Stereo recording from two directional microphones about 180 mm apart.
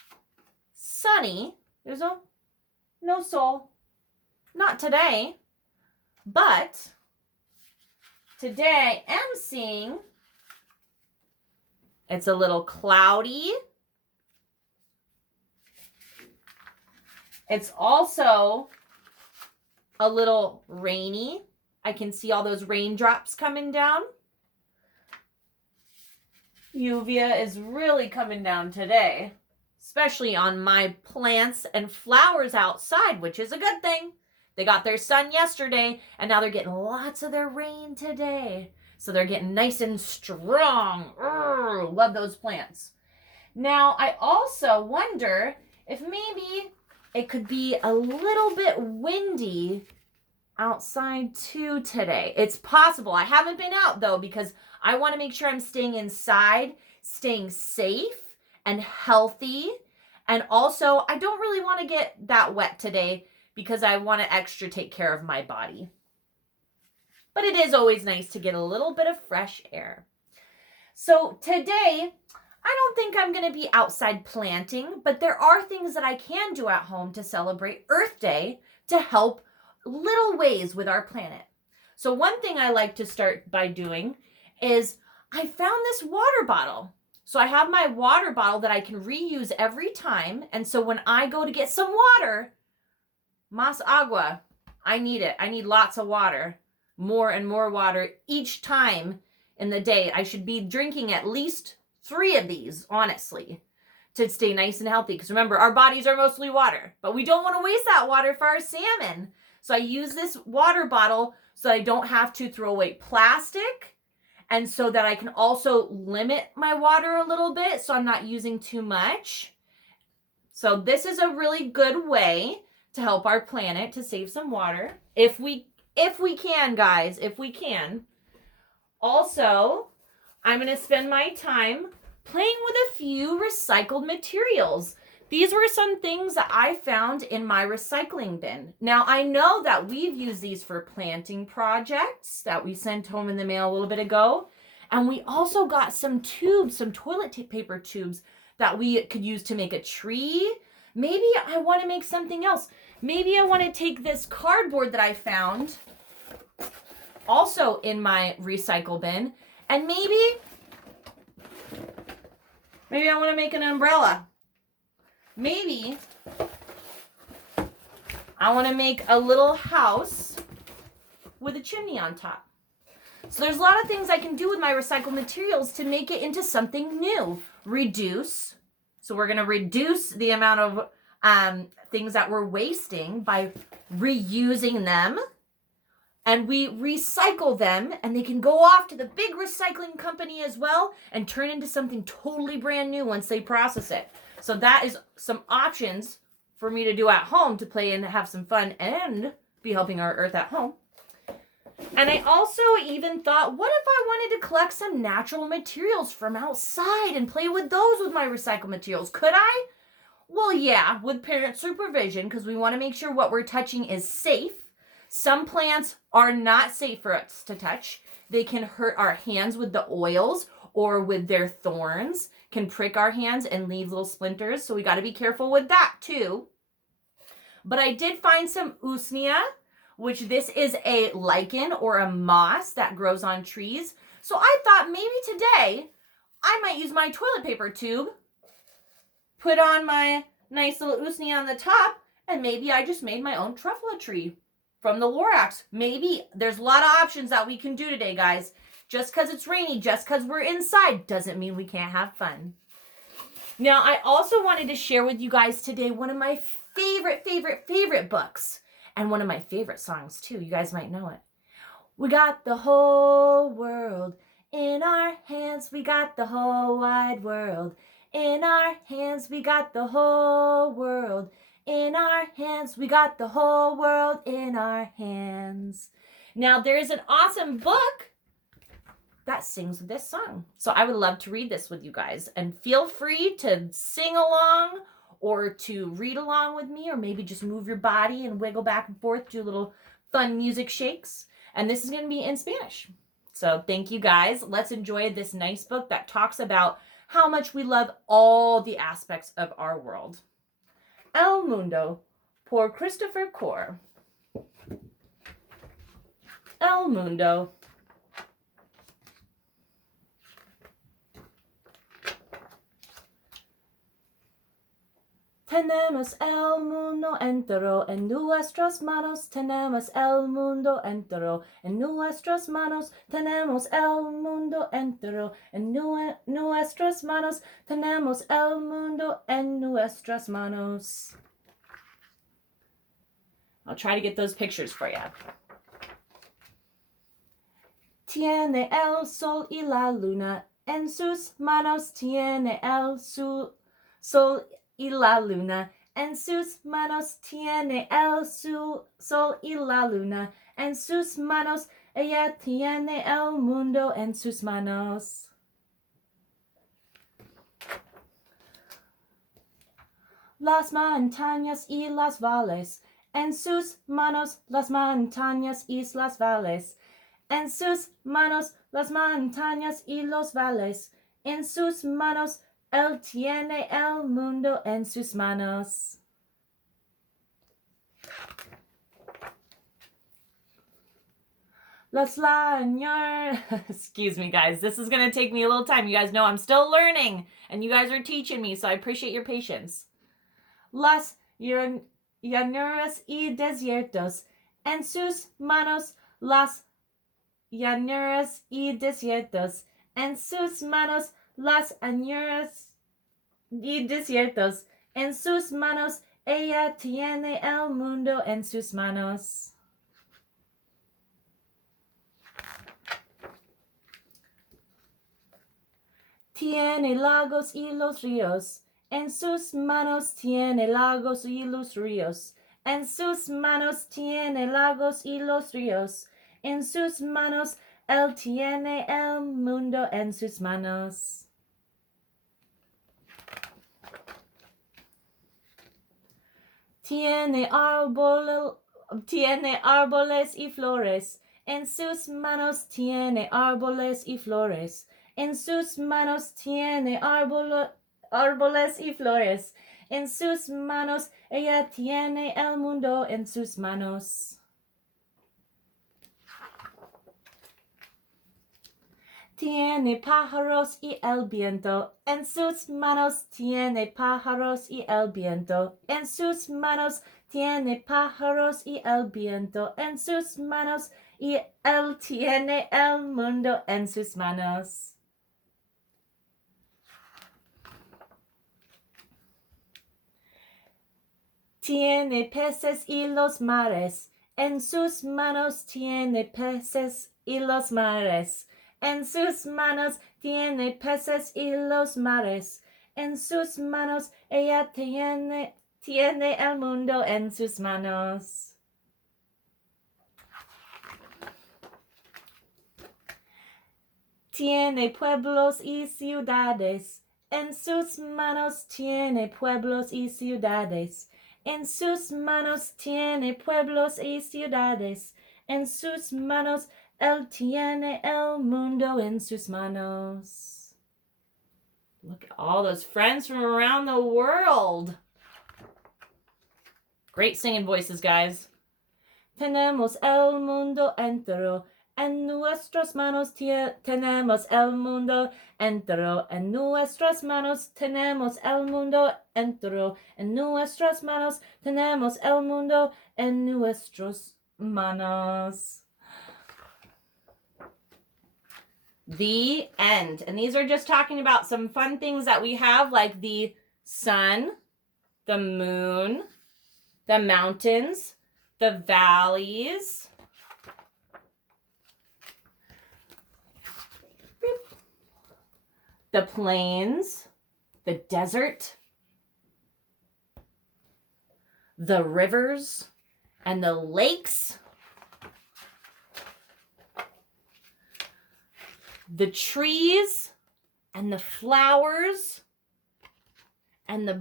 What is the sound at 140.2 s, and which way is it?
Speech, 15° right (ahead or behind).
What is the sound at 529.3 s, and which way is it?
Speech, 30° right (ahead or behind).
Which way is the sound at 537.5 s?
25° right (ahead or behind).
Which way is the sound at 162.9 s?
20° right (ahead or behind).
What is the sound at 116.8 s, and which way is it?
A woman's voice, 20° right (ahead or behind).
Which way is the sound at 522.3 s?
40° right (ahead or behind).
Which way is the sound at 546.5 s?
10° right (ahead or behind).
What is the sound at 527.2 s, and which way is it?
Speech, 20° right (ahead or behind).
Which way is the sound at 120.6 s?
20° right (ahead or behind).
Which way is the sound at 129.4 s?
50° right (ahead or behind).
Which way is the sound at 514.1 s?
25° right (ahead or behind).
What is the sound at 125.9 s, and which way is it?
A woman's voice, 20° right (ahead or behind).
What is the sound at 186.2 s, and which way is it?
Speech, 20° right (ahead or behind).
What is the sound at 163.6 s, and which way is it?
Speech, 20° right (ahead or behind).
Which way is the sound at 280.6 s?
20° right (ahead or behind).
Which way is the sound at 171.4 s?
25° right (ahead or behind).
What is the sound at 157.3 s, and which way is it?
Speech, 20° right (ahead or behind).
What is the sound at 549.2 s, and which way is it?
Speech, 25° right (ahead or behind).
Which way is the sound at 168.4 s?
20° right (ahead or behind).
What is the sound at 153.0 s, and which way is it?
A woman's voice, 45° right (ahead or behind).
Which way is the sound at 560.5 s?
15° right (ahead or behind).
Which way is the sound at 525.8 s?
5° left (ahead or behind).